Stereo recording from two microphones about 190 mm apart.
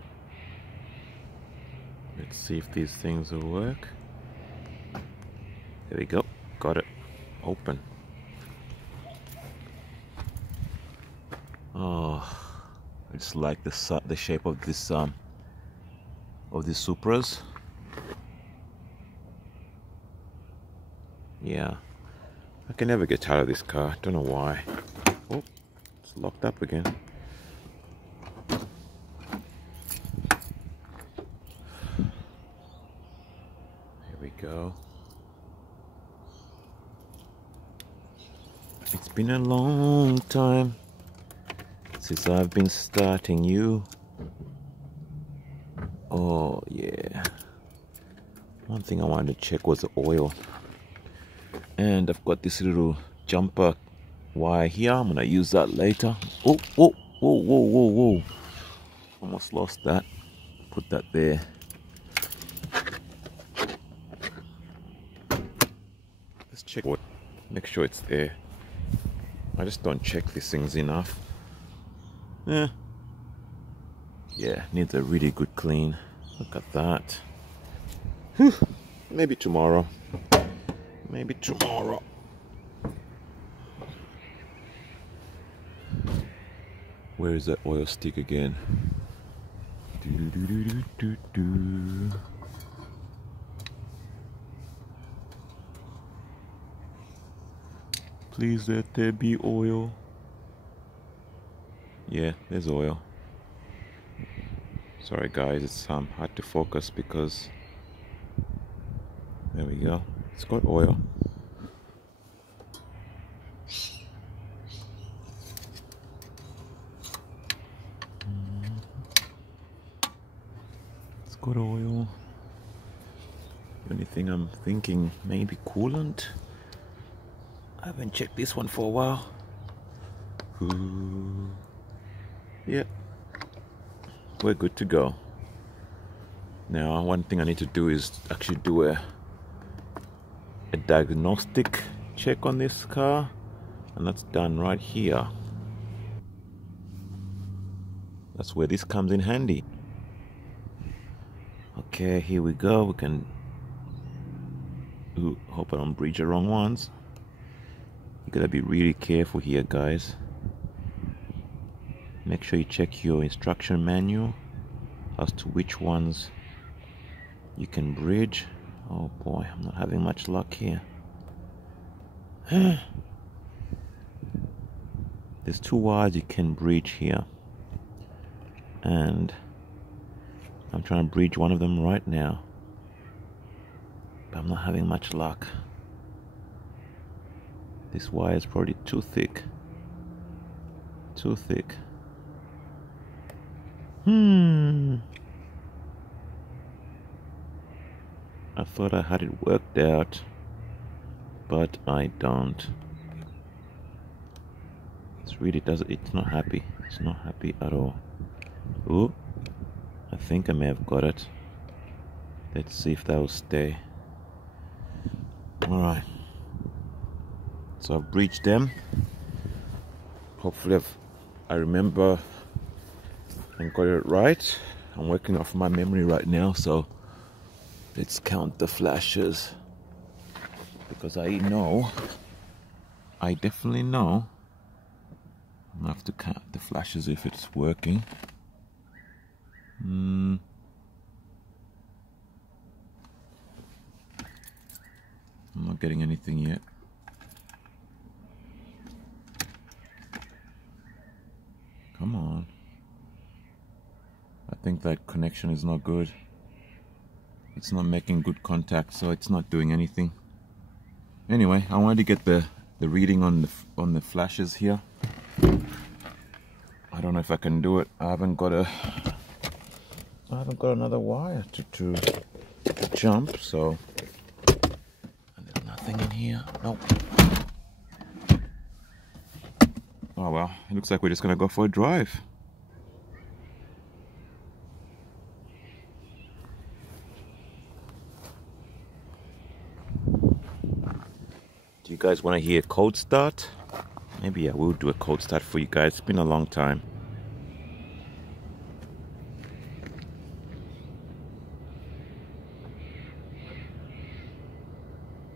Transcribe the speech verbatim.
Let's see if these things will work. There we go. Got it. Open. Oh, I just like the the shape of this um of these Supras. Yeah, I can never get tired of this car. Don't know why. Oh, it's locked up again. Here we go. It's been a long time since I've been starting you. Oh yeah. One thing I wanted to check was the oil. And I've got this little jumper wire here. I'm gonna use that later. Oh, whoa, whoa, whoa, whoa, whoa. Almost lost that. Put that there. Let's check what. Make sure it's there. I just don't check these things enough. Yeah. Yeah, needs a really good clean. Look at that. Whew. Maybe tomorrow. Maybe tomorrow. Where is that oil stick again? Do, do, do, do, do, do. Please let there be oil. Yeah, there's oil. Sorry guys, it's um, hard to focus because there we go. It's got oil. It's got oil. The only thing I'm thinking, maybe coolant. I haven't checked this one for a while. Ooh. Yeah, we're good to go. Now, one thing I need to do is actually do a a diagnostic check on this car, and that's done right here. That's where this comes in handy. Okay, here we go. We can. Ooh, hope I don't breach the wrong ones. You gotta be really careful here, guys. Make sure you check your instruction manual as to which ones you can bridge. Oh boy, I'm not having much luck here. There's two wires you can bridge here, and I'm trying to bridge one of them right now, but I'm not having much luck. This wire is probably too thick. Too thick. Hmm. I thought I had it worked out, but I don't. It's really does it's not happy. It's not happy at all. Ooh, I think I may have got it. Let's see if that will stay. Alright. So I've bridged them. Hopefully I've, I remember and got it right. I'm working off my memory right now, so let's count the flashes, because I know, I definitely know, I have to count the flashes if it's working. Mm. I'm not getting anything yet. Come on. I think that connection is not good. It's not making good contact, so it's not doing anything. Anyway, I wanted to get the the reading on the on the flashes here. I don't know if I can do it. I haven't got a I haven't got another wire to to, to jump, so and there's nothing in here. Nope. Oh well, it looks like we're just gonna go for a drive. Do you guys want to hear a cold start? Maybe I will do a cold start for you guys. It's been a long time.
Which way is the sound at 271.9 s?
30° left (ahead or behind).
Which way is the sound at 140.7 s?
5° left (ahead or behind).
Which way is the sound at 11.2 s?
5° right (ahead or behind).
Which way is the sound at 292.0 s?
5° right (ahead or behind).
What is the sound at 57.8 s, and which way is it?
Speech, 5° left (ahead or behind).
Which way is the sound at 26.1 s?
10° right (ahead or behind).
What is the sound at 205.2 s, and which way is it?
Speech, 5° right (ahead or behind).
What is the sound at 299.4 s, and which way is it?
Walk, 60° right (ahead or behind).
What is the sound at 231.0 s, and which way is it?
Speech, 10° right (ahead or behind).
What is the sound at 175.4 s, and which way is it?
Speech, 10° right (ahead or behind).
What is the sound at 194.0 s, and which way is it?
Speech, 5° left (ahead or behind).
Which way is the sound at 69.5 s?
Centre (ahead or behind).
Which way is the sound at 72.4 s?
10° right (ahead or behind).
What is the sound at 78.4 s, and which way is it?
Speech, 20° right (ahead or behind).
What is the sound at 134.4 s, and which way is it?
Speech, 10° left (ahead or behind).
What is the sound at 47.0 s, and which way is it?
Keys jangling, 15° right (ahead or behind).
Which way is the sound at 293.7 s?
20° right (ahead or behind).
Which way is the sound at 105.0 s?
Centre (ahead or behind).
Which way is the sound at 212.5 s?
5° right (ahead or behind).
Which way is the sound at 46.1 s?
15° right (ahead or behind).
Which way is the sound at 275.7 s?
Centre (ahead or behind).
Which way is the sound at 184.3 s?
10° right (ahead or behind).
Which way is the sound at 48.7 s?
15° right (ahead or behind).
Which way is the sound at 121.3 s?
15° left (ahead or behind).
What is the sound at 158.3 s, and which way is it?
Speech, 10° right (ahead or behind).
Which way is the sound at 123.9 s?
10° right (ahead or behind).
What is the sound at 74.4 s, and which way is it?
Speech, 10° right (ahead or behind).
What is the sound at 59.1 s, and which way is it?
Speech, 15° left (ahead or behind).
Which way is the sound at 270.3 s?
25° left (ahead or behind).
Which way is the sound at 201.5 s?
5° right (ahead or behind).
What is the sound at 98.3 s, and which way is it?
Speech, 5° left (ahead or behind).